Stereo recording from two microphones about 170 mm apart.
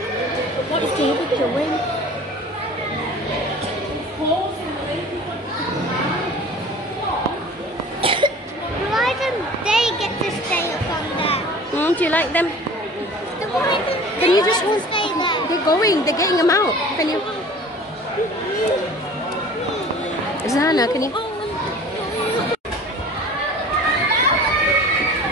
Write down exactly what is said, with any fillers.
What is David doing? Why don't they get to stay up on there? Mm, do you like them? Can you just hold? Stay there? They're going. They're getting them out. Can you? Zana, can you?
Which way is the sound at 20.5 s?
20° left (ahead or behind).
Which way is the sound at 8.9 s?
Centre (ahead or behind).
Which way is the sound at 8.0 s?
30° right (ahead or behind).